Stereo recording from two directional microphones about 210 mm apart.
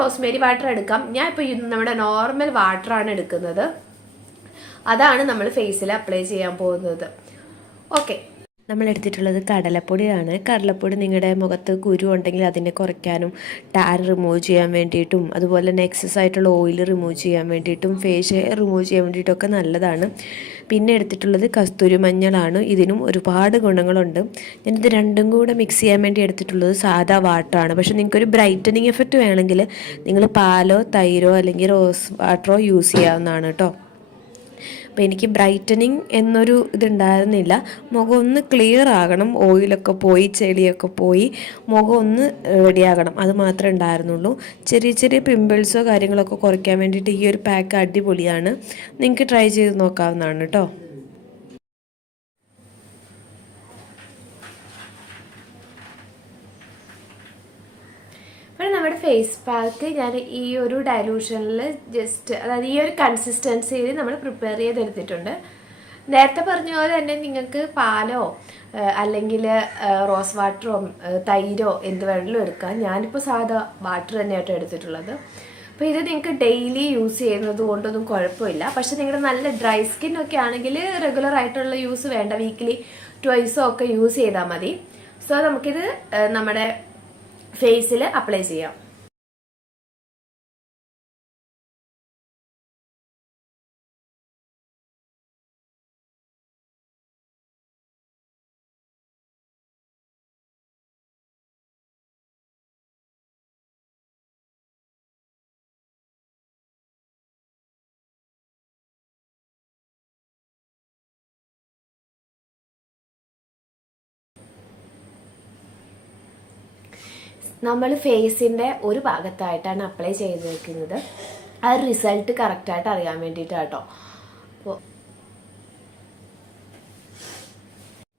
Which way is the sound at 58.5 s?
5° right (ahead or behind).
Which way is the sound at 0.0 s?
5° right (ahead or behind).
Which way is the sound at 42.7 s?
45° left (ahead or behind).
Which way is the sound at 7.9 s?
5° right (ahead or behind).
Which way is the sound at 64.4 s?
5° right (ahead or behind).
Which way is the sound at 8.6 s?
45° left (ahead or behind).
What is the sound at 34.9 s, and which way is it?
A woman's voice, 45° left (ahead or behind).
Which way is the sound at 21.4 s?
45° left (ahead or behind).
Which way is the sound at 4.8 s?
5° right (ahead or behind).